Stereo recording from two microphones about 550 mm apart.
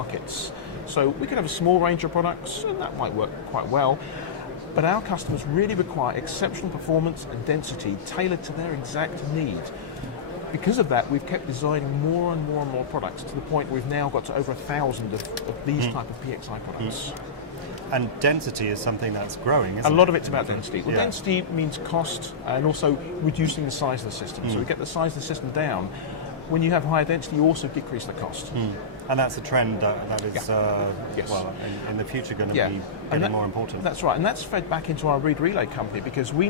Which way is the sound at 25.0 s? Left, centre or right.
Left.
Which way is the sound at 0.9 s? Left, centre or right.
Left.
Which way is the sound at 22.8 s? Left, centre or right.
Left.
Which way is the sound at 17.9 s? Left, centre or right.
Right.